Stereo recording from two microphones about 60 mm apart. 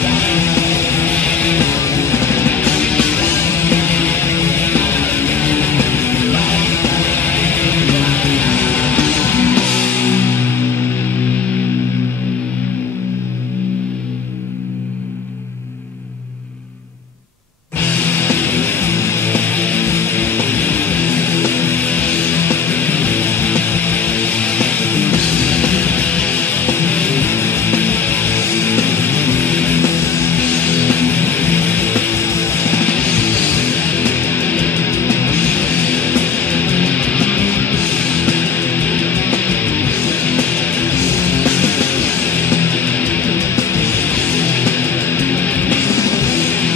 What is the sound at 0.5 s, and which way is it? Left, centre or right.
Music, left.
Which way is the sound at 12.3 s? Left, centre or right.
Left.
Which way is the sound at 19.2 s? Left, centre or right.
Left.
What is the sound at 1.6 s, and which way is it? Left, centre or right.
Music, left.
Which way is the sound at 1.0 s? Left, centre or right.
Left.